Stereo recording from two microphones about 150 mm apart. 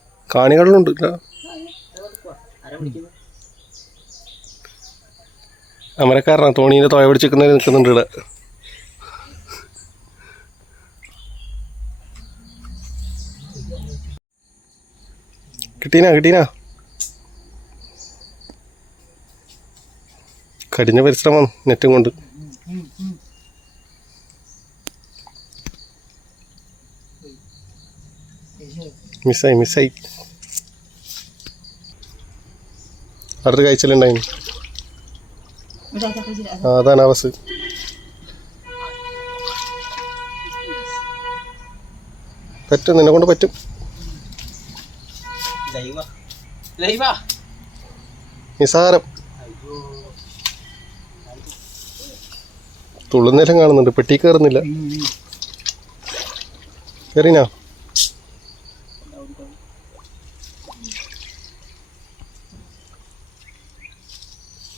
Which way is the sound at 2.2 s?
15° left (ahead or behind).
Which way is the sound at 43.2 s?
25° right (ahead or behind).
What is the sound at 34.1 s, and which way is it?
Speech, centre (ahead or behind).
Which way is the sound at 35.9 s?
30° right (ahead or behind).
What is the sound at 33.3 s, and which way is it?
Speech, 25° right (ahead or behind).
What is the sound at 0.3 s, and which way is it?
Speech, 20° right (ahead or behind).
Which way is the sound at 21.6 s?
25° right (ahead or behind).